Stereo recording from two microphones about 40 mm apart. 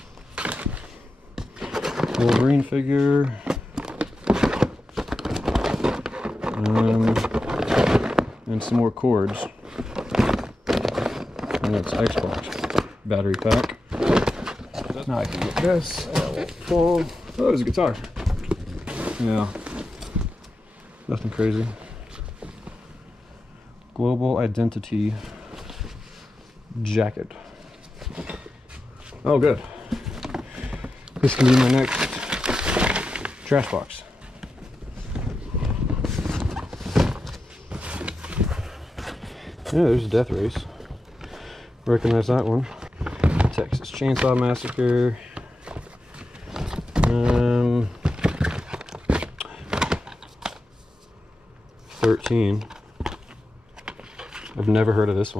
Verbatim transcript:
Wolverine figure. Um, and some more cords. And it's Xbox battery pack. Now I can get this. Oh, oh, there's a guitar. Yeah. Nothing crazy. Global Identity jacket. Oh, good. This can be my next trash box. Yeah, there's Death Race. Recognize that one. Texas Chainsaw Massacre. Um, thirteen. I've never heard of this one.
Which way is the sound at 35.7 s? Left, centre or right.
Right.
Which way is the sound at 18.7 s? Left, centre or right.
Right.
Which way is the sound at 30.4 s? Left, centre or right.
Right.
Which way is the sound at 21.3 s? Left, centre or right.
Right.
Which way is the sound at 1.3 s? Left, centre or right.
Centre.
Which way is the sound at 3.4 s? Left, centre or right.
Centre.